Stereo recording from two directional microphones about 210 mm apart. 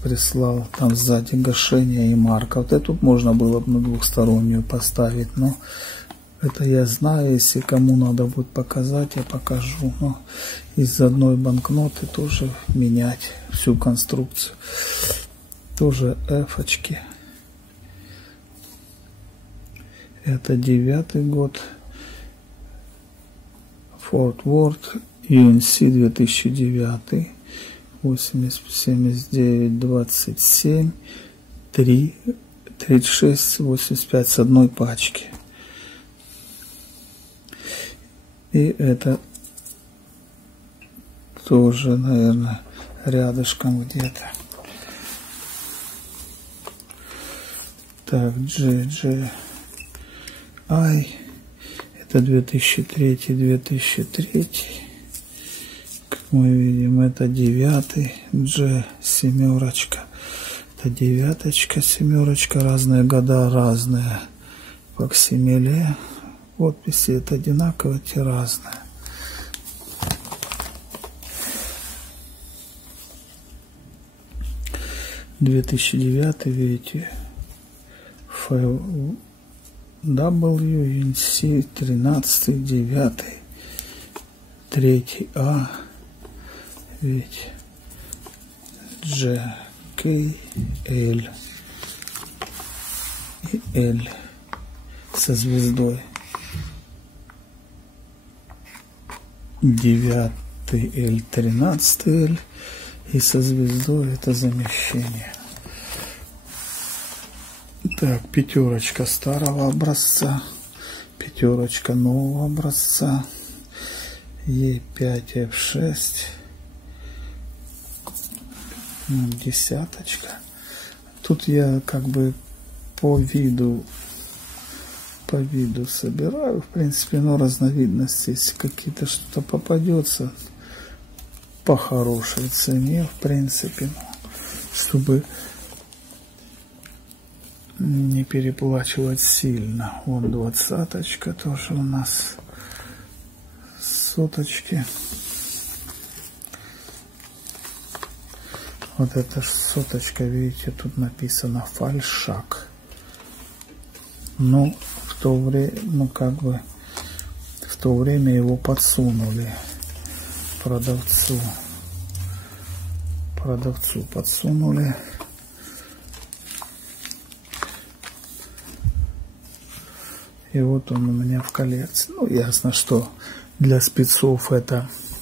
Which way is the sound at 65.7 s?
30° right (ahead or behind).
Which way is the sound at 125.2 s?
20° left (ahead or behind).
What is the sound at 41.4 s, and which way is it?
Speech, 30° left (ahead or behind).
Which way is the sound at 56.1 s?
25° right (ahead or behind).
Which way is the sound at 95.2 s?
30° left (ahead or behind).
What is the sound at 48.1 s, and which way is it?
Speech, 25° right (ahead or behind).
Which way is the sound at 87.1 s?
25° left (ahead or behind).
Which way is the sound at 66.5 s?
35° right (ahead or behind).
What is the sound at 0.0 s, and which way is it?
Speech, 20° left (ahead or behind).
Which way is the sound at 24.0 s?
30° left (ahead or behind).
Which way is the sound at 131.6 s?
15° left (ahead or behind).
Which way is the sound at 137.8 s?
5° right (ahead or behind).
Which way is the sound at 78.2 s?
25° left (ahead or behind).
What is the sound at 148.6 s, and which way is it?
Speech, 20° right (ahead or behind).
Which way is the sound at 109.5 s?
15° left (ahead or behind).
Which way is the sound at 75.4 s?
30° left (ahead or behind).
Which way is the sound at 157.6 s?
20° right (ahead or behind).